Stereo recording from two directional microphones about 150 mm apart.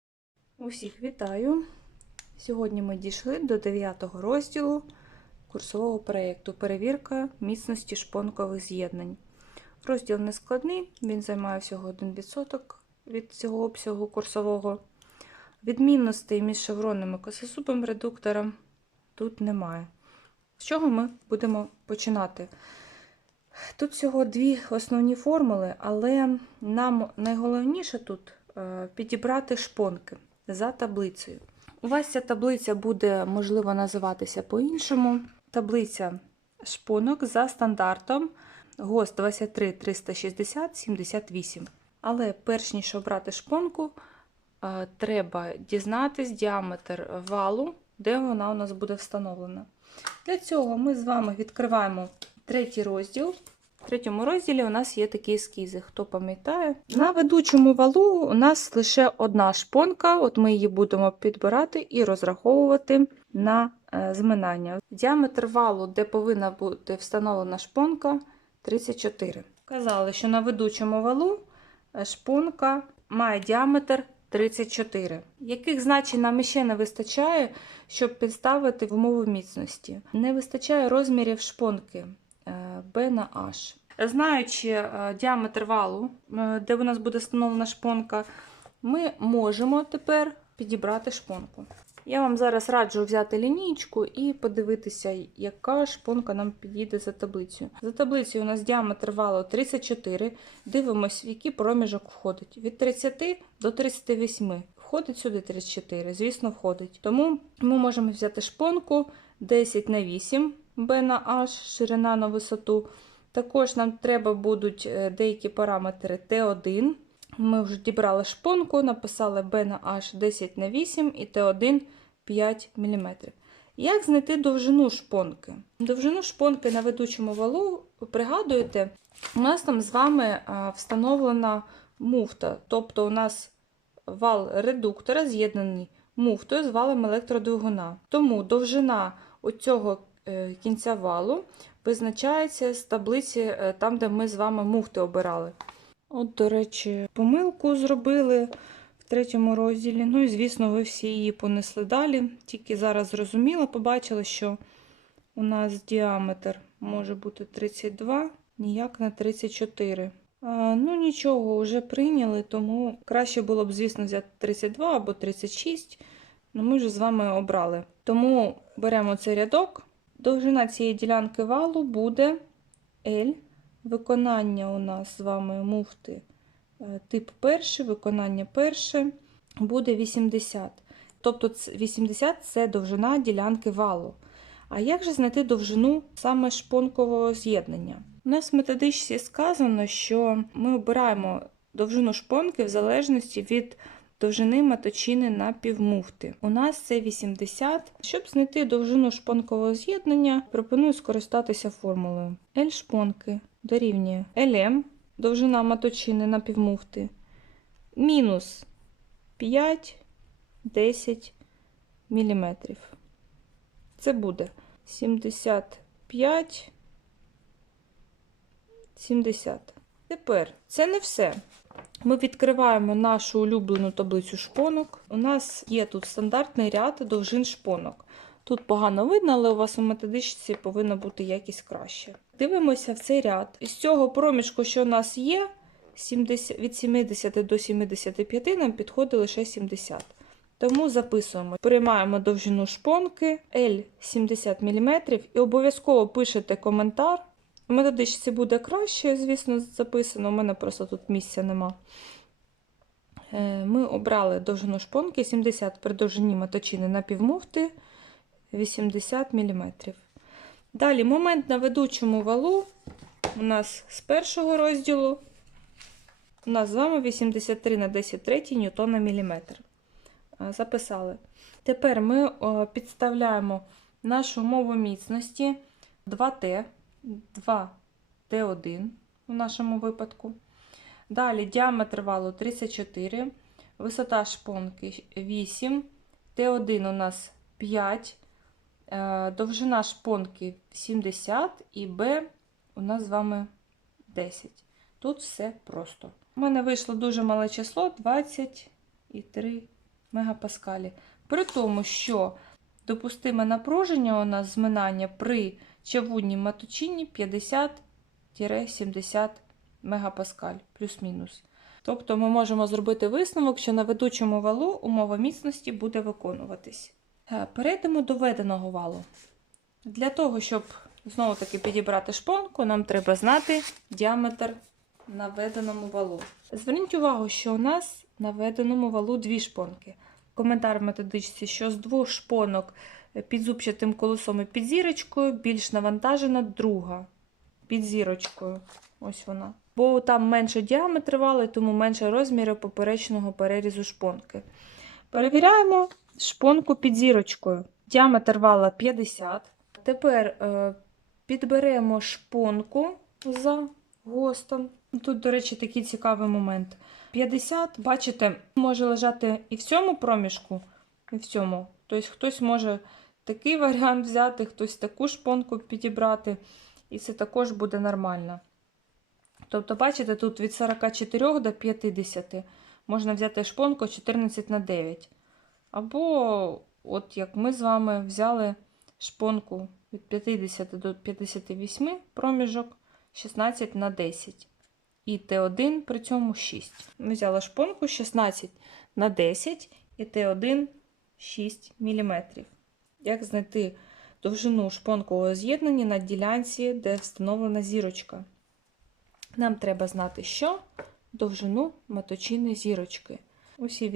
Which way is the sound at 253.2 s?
35° right (ahead or behind).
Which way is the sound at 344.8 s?
40° right (ahead or behind).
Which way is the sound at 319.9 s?
40° right (ahead or behind).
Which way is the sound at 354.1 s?
30° right (ahead or behind).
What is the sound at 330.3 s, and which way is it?
Speech, 55° right (ahead or behind).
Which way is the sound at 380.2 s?
30° right (ahead or behind).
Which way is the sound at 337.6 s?
45° right (ahead or behind).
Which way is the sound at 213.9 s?
40° right (ahead or behind).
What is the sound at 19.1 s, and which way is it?
Speech, 15° right (ahead or behind).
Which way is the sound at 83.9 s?
10° right (ahead or behind).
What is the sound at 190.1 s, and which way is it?
Speech, 55° right (ahead or behind).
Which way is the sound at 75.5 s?
10° right (ahead or behind).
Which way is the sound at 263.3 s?
55° right (ahead or behind).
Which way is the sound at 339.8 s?
55° right (ahead or behind).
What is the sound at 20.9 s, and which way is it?
Speech, 15° right (ahead or behind).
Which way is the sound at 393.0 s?
35° right (ahead or behind).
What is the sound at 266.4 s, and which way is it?
Speech, 35° right (ahead or behind).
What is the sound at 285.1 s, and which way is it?
Speech, 35° right (ahead or behind).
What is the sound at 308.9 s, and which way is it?
Speech, 35° right (ahead or behind).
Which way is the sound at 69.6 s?
40° right (ahead or behind).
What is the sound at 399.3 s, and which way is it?
Speech, 50° right (ahead or behind).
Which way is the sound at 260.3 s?
45° right (ahead or behind).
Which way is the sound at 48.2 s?
25° right (ahead or behind).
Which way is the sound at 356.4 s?
35° right (ahead or behind).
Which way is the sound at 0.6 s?
Centre (ahead or behind).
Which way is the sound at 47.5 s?
5° right (ahead or behind).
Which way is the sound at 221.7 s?
50° right (ahead or behind).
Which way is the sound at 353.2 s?
40° right (ahead or behind).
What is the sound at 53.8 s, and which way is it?
Speech, 10° right (ahead or behind).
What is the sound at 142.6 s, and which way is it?
Speech, 30° right (ahead or behind).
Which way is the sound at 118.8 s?
35° right (ahead or behind).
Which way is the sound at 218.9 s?
35° right (ahead or behind).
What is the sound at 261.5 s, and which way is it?
Speech, 40° right (ahead or behind).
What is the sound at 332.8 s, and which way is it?
Speech, 55° right (ahead or behind).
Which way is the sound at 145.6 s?
35° right (ahead or behind).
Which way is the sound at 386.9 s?
45° right (ahead or behind).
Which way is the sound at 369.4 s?
30° right (ahead or behind).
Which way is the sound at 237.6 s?
50° right (ahead or behind).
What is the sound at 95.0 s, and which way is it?
Speech, 25° right (ahead or behind).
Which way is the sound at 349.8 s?
65° right (ahead or behind).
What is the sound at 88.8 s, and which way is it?
A woman's voice, 30° right (ahead or behind).